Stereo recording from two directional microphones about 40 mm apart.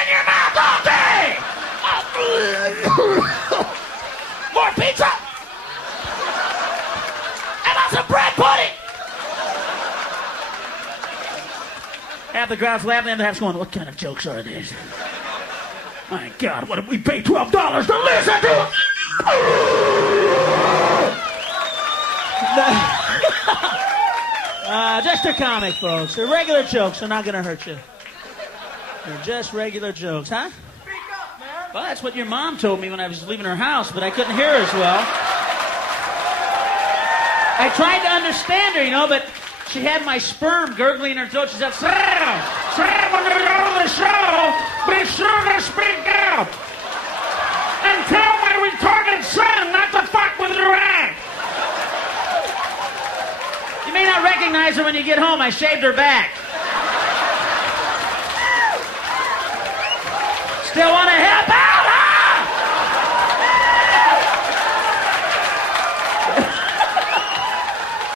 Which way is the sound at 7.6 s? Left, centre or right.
Right.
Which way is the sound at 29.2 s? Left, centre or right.
Right.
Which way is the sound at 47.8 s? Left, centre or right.
Right.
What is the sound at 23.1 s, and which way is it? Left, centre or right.
Snicker, right.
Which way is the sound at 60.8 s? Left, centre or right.
Right.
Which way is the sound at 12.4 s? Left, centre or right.
Right.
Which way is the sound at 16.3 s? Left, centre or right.
Right.